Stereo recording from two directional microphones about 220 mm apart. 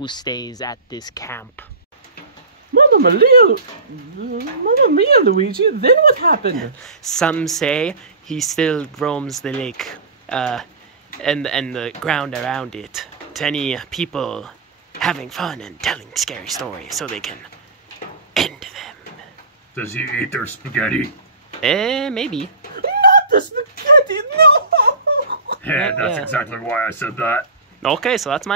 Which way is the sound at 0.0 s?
20° left (ahead or behind).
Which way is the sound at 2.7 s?
45° right (ahead or behind).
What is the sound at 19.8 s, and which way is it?
Speech, 10° left (ahead or behind).